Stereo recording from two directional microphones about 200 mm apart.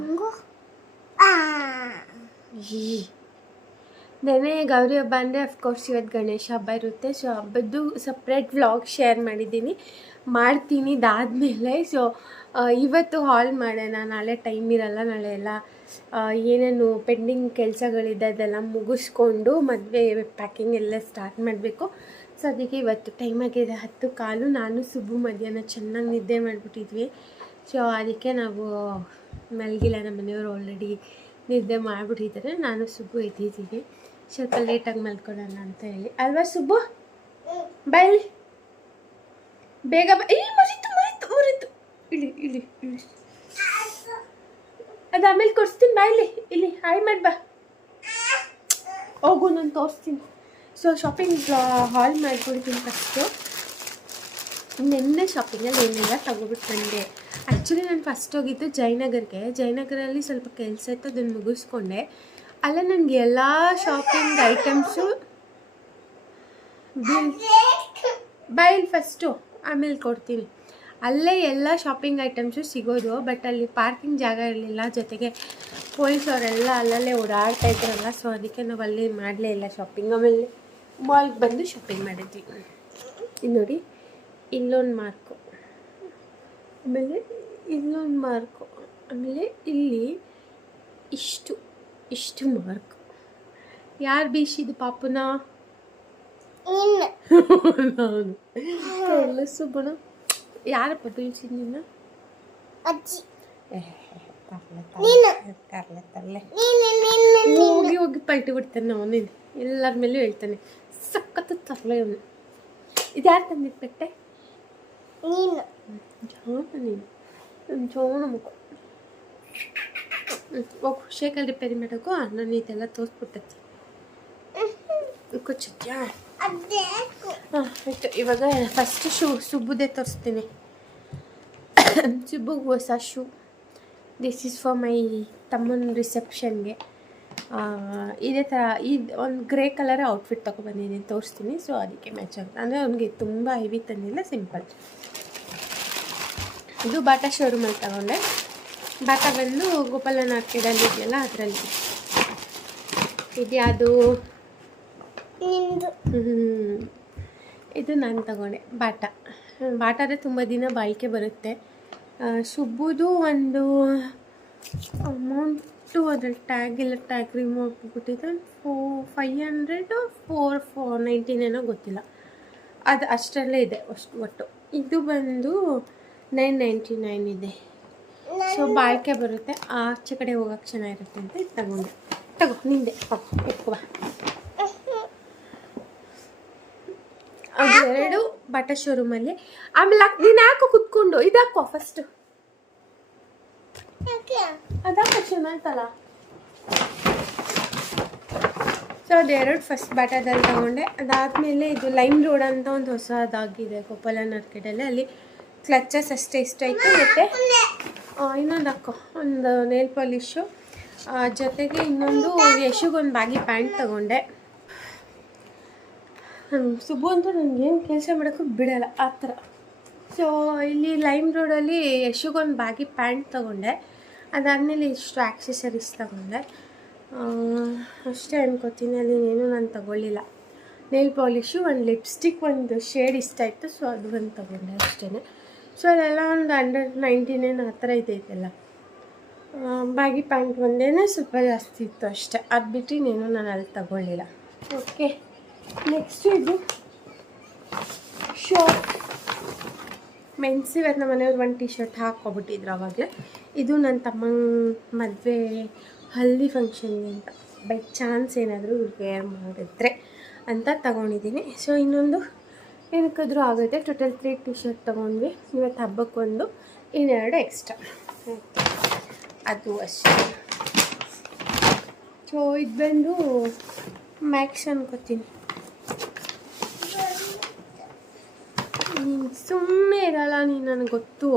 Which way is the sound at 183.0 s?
30° right (ahead or behind).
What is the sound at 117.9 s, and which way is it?
Speech, 10° right (ahead or behind).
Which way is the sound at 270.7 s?
35° right (ahead or behind).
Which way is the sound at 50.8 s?
5° right (ahead or behind).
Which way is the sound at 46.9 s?
5° left (ahead or behind).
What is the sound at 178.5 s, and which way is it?
A woman's voice, centre (ahead or behind).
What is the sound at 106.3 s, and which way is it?
A child's voice, 20° right (ahead or behind).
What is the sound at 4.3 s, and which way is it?
A woman's voice, 5° right (ahead or behind).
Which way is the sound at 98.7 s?
15° right (ahead or behind).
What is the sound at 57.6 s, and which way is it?
A woman's voice, 5° right (ahead or behind).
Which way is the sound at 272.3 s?
5° right (ahead or behind).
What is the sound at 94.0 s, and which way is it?
A woman's voice, centre (ahead or behind).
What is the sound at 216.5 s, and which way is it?
Speech, centre (ahead or behind).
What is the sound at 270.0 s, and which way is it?
Speech, 45° left (ahead or behind).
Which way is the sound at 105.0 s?
20° right (ahead or behind).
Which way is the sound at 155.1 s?
30° right (ahead or behind).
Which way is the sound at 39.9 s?
5° left (ahead or behind).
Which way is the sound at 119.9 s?
15° right (ahead or behind).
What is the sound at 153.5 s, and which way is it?
Speech, 5° right (ahead or behind).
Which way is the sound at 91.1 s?
Centre (ahead or behind).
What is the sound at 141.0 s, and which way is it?
A woman's voice, centre (ahead or behind).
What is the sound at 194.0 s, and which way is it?
A child's voice, 35° right (ahead or behind).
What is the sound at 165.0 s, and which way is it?
A woman's voice, 5° left (ahead or behind).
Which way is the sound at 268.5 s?
20° right (ahead or behind).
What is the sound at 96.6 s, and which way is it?
A child's voice, 20° right (ahead or behind).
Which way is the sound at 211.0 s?
Centre (ahead or behind).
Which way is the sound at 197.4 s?
30° right (ahead or behind).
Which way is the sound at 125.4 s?
Centre (ahead or behind).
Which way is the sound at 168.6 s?
5° left (ahead or behind).